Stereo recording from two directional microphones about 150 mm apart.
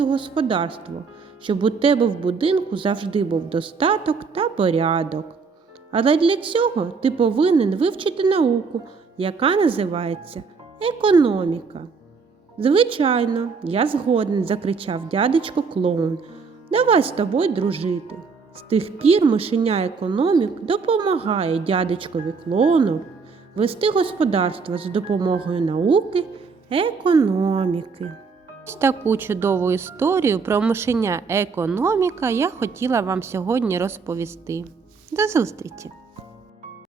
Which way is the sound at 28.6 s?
15° right (ahead or behind).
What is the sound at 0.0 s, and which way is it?
A woman's voice, 35° right (ahead or behind).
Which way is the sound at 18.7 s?
40° right (ahead or behind).